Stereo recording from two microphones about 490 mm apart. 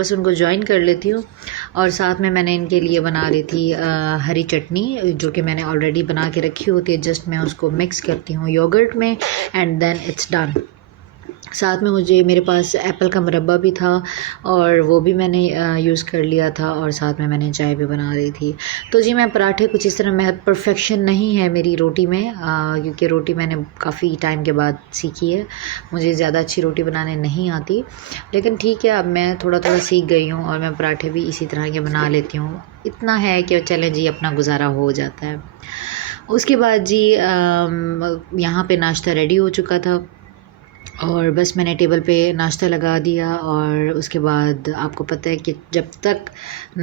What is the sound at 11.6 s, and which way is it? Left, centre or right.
Speech, left.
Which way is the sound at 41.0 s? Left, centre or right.
Left.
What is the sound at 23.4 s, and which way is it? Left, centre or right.
A woman's voice, left.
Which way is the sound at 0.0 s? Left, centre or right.
Left.